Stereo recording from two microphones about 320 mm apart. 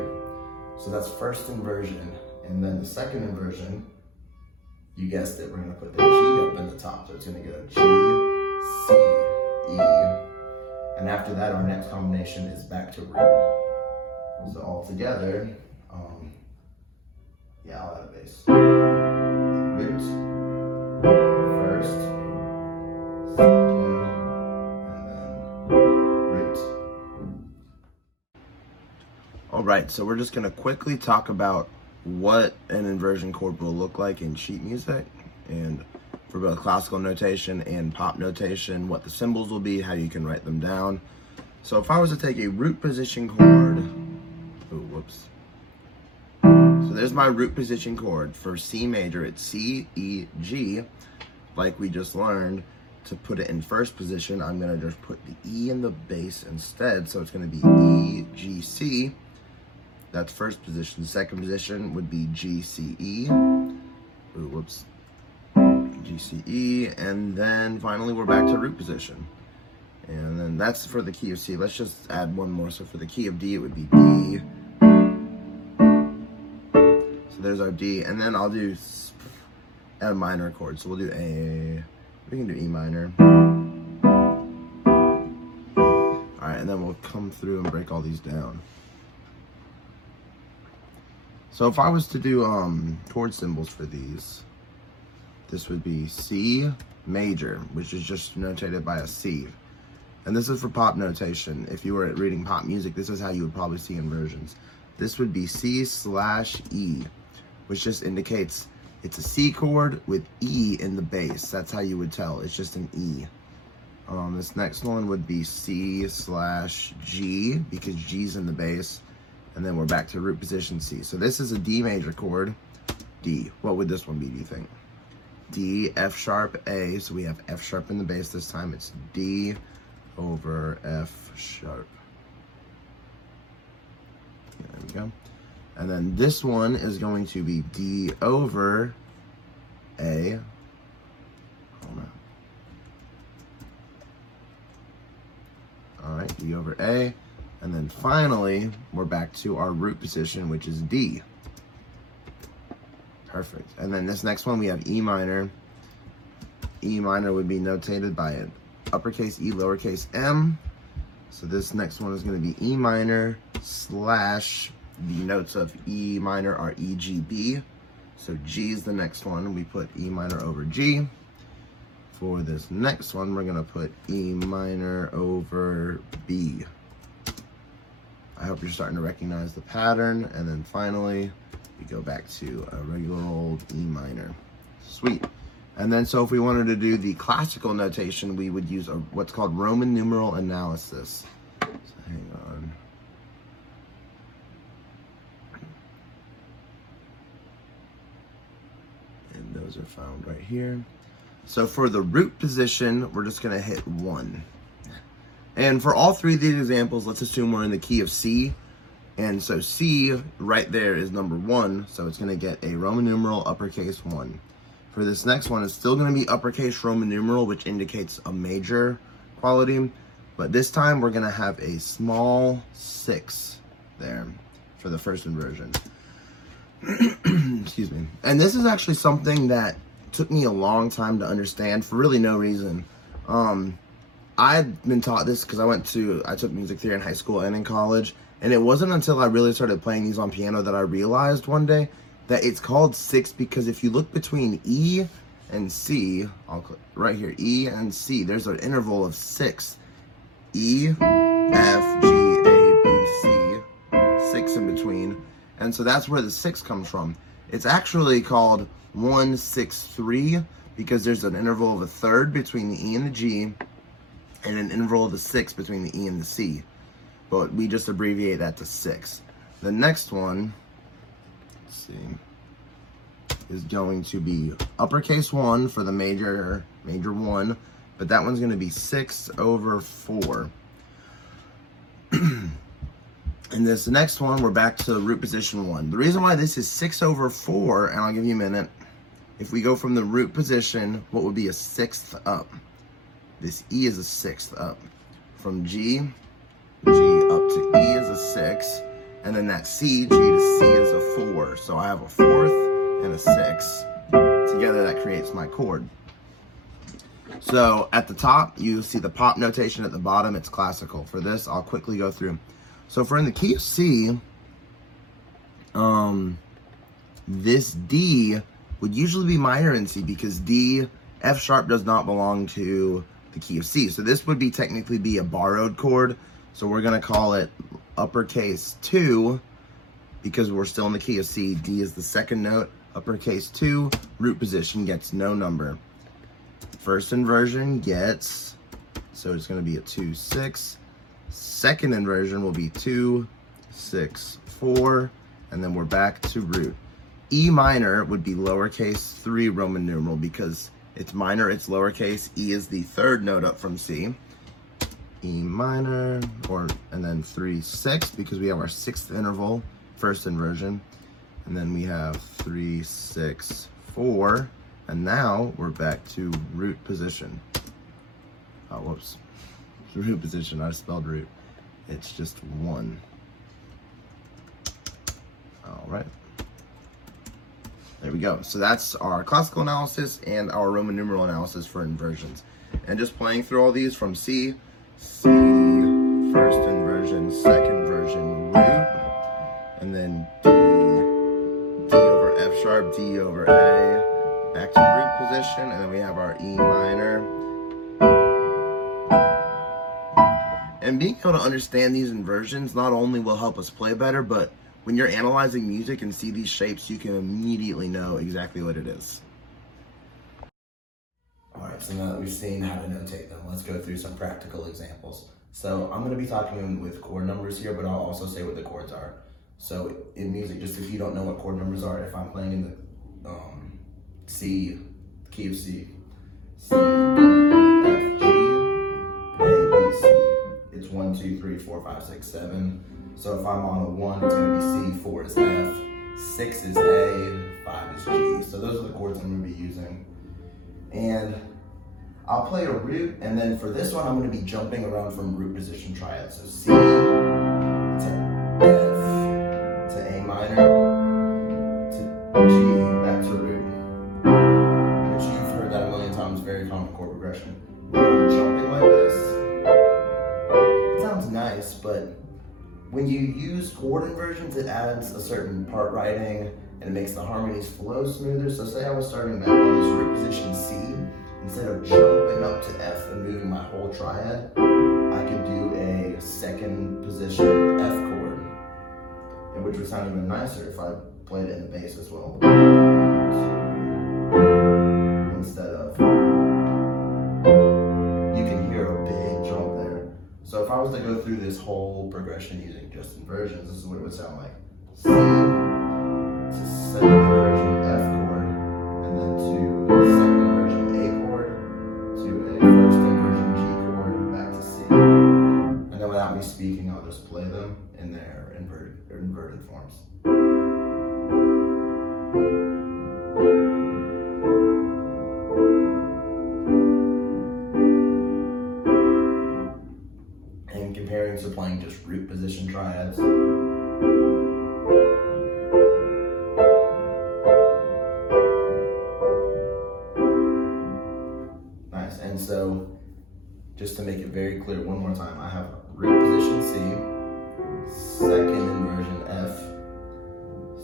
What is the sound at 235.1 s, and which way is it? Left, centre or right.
Speech, centre.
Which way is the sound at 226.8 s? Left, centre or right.
Centre.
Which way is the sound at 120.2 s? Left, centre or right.
Centre.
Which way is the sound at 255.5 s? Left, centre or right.
Centre.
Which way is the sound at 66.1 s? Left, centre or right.
Centre.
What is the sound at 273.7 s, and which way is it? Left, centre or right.
Speech, centre.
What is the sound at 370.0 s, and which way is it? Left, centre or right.
Speech, centre.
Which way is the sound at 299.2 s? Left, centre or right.
Centre.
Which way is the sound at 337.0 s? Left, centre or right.
Centre.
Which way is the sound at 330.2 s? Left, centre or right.
Centre.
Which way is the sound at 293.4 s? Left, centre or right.
Centre.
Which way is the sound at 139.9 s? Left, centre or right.
Centre.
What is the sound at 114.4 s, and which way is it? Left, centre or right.
Speech, centre.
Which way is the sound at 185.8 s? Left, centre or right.
Centre.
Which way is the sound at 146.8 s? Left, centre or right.
Centre.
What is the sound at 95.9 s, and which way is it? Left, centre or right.
Speech, centre.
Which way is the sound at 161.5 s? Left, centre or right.
Centre.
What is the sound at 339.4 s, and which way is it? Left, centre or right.
Speech, centre.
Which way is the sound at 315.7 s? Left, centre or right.
Centre.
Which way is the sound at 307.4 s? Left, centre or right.
Centre.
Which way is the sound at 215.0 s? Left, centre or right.
Centre.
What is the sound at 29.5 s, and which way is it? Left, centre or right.
Speech, centre.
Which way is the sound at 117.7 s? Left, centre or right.
Centre.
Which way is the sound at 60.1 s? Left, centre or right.
Centre.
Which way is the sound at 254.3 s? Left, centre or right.
Centre.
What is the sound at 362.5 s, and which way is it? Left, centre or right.
Speech, centre.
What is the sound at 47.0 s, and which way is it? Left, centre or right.
Speech, centre.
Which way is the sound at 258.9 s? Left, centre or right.
Centre.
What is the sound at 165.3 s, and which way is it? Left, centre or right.
Speech, centre.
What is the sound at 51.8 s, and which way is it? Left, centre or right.
Speech, centre.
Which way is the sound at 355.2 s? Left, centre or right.
Centre.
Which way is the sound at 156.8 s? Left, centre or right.
Centre.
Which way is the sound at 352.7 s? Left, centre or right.
Centre.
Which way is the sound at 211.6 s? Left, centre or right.
Centre.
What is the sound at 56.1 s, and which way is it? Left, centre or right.
Speech, centre.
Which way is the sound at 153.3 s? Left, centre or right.
Centre.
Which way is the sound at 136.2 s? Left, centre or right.
Centre.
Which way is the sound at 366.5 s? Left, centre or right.
Centre.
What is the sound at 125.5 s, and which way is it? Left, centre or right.
Speech, centre.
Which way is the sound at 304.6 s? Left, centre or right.
Centre.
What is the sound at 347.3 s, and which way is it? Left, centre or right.
Speech, centre.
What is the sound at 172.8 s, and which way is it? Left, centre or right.
Speech, centre.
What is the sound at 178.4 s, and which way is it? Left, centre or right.
Speech, centre.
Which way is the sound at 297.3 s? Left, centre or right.
Centre.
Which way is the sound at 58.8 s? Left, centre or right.
Centre.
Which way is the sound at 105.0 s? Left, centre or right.
Centre.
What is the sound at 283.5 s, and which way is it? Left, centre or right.
Speech, centre.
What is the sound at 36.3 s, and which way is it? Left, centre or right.
Speech, centre.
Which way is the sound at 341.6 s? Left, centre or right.
Centre.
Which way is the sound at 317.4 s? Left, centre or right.
Centre.